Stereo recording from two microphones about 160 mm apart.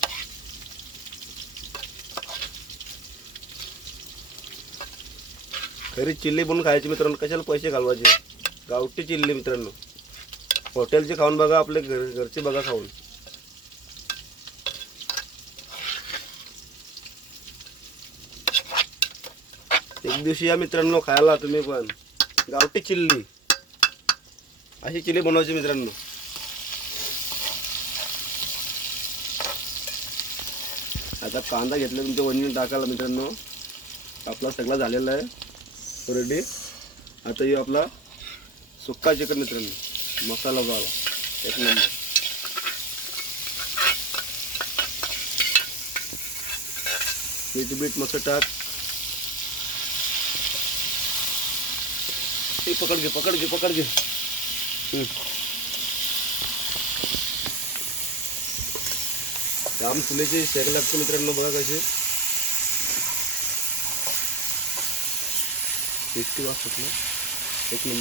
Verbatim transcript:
घरी चिल्ली बनवून खायची मित्रांनो, कशाला पैसे घालवायचे. गावठी चिल्ली मित्रांनो, हॉटेलचे खाऊन बघा, आपले घर घरचे बघा खाऊन. एक दिवशी या मित्रांनो खायला तुम्ही पण. गावठी चिल्ली, अशी चिल्ली बनवायची मित्रांनो. आता कांदा घेतला तुमच्या वणीने टाकायला मित्रांनो. आपला सगळा झालेला आहे रेडी. आता हे आपला सुक्का चिकन मित्रांनो, मसाला झाला एक नंबर. मीठ बीट मस्त टाक. ते पकड घे पकड घे पकड घे. काम चुलीचे शेक लागतो मित्रांनो, बघा कसे टेस्टी वास सुटला एक नंबर.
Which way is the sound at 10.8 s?
25° left (ahead or behind).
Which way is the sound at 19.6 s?
55° left (ahead or behind).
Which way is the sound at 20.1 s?
25° left (ahead or behind).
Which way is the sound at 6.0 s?
30° left (ahead or behind).